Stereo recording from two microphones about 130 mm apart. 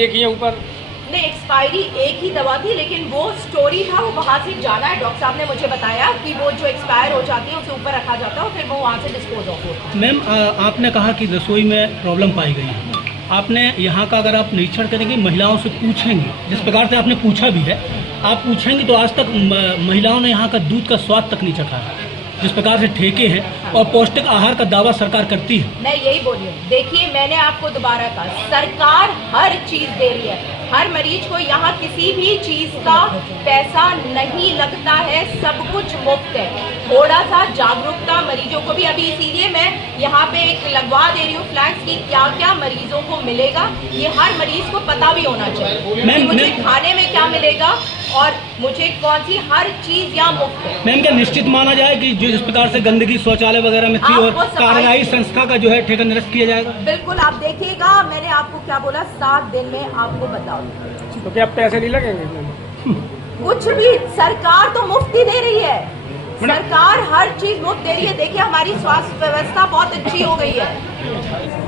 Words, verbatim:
एक ही ऊपर नहीं, एक्सपायरी एक ही दवा थी, लेकिन वो स्टोरी था वो वहाँ से जाना है। डॉक्टर साहब ने मुझे बताया कि वो जो एक्सपायर हो जाती है उसे ऊपर रखा जाता है और फिर वो वहाँ से डिस्पोज ऑफ होता है। मैम आपने कहा कि रसोई में प्रॉब्लम पाई गई है, आपने यहाँ का अगर आप निरीक्षण करेंगे, महिलाओं से पूछेंगे, जिस प्रकार से आपने पूछा भी है, आप पूछेंगे तो आज तक महिलाओं ने यहाँ का दूध का स्वाद तक नहीं चखा है, जिस प्रकार से ठेके हैं और पौष्टिक आहार का दावा सरकार करती है। मैं यही बोली हूँ, देखिए मैंने आपको दोबारा कहा, सरकार हर चीज दे रही है, हर मरीज को यहाँ किसी भी चीज का पैसा नहीं लगता है, सब कुछ मुफ्त है। थोड़ा सा जागरूकता मरीजों को भी, अभी इसीलिए मैं यहाँ पे एक लगवा दे रही हूँ फ्लैक्स की क्या क्या मरीजों को मिलेगा, ये हर मरीज को पता भी होना चाहिए कि मुझे खाने में क्या मिलेगा और मुझे कौन सी हर चीज यहाँ मुफ्त है। मैम क्या निश्चित माना जाए कि जिस प्रकार से गंदगी शौचालय वगैरह में थी और कार्यदायी संस्था का जो है ठेका निरस्त किया जाएगा? बिल्कुल, आप देखिएगा, मैंने आपको क्या बोला, सात दिन में आपको बताओ। तो क्या पैसे नहीं लगेंगे? कुछ भी, सरकार तो मुफ्त ही दे रही है, सरकार हर चीज मुफ्त दे रही है। देखिए हमारी स्वास्थ्य व्यवस्था बहुत अच्छी हो गई है।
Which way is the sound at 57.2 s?
25° left (ahead or behind).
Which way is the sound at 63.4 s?
20° left (ahead or behind).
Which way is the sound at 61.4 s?
Centre (ahead or behind).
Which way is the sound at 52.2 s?
55° right (ahead or behind).